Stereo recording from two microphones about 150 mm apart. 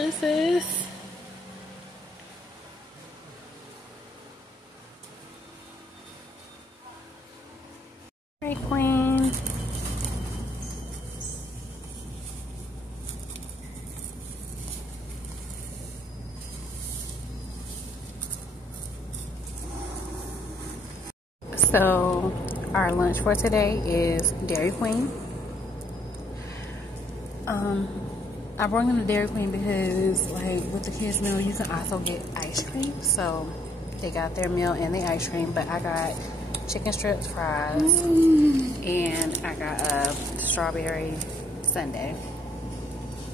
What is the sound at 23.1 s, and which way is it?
A woman's voice, 15° left (ahead or behind).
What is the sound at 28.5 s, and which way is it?
Speech, 15° left (ahead or behind).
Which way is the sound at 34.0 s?
20° left (ahead or behind).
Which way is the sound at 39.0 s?
5° left (ahead or behind).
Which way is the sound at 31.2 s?
20° left (ahead or behind).